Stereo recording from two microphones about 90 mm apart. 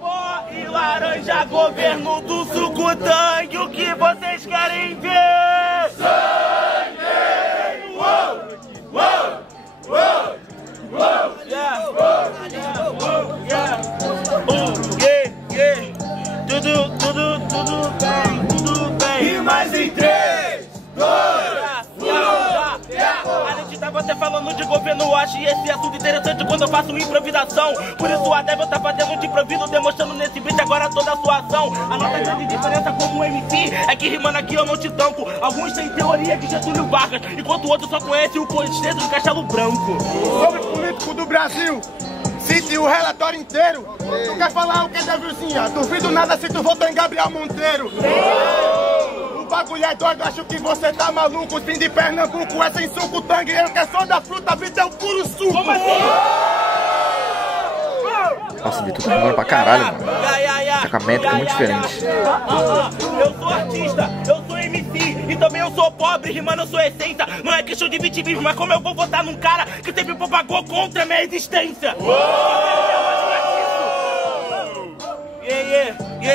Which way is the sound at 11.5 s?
Centre (ahead or behind).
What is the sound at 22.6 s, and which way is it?
Music, 15° right (ahead or behind).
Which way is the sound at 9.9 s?
40° left (ahead or behind).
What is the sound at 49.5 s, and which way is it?
Speech, 10° left (ahead or behind).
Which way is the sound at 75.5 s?
Centre (ahead or behind).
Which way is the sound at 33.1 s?
5° right (ahead or behind).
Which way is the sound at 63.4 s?
Centre (ahead or behind).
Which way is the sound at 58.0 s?
10° left (ahead or behind).